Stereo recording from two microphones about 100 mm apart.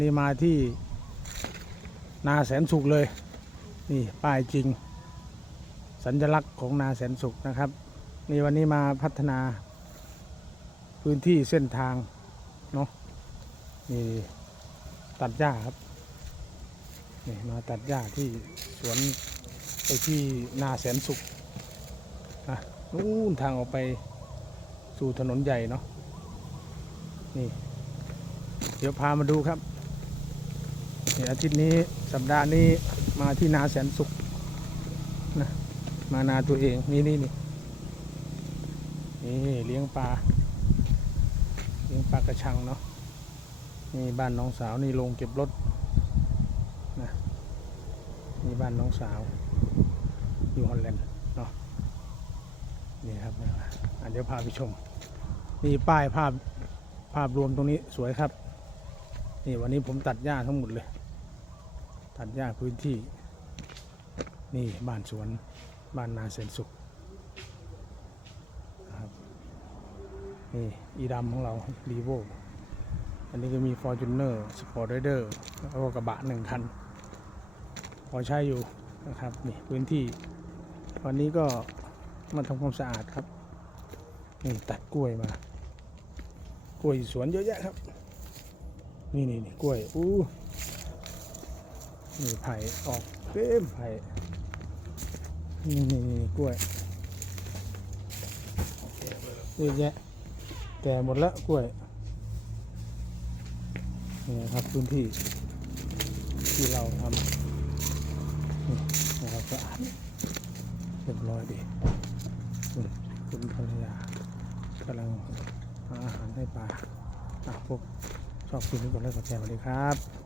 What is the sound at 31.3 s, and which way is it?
Speech, 10° left (ahead or behind).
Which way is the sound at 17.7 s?
5° right (ahead or behind).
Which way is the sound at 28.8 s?
5° left (ahead or behind).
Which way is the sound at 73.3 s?
Centre (ahead or behind).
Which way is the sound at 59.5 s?
10° left (ahead or behind).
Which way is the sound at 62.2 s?
Centre (ahead or behind).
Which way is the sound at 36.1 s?
25° left (ahead or behind).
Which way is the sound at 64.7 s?
Centre (ahead or behind).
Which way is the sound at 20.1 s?
5° right (ahead or behind).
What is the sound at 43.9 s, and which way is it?
Speech, centre (ahead or behind).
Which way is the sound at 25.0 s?
Centre (ahead or behind).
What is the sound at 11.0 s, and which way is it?
Speech, 15° left (ahead or behind).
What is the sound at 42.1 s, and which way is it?
Speech, centre (ahead or behind).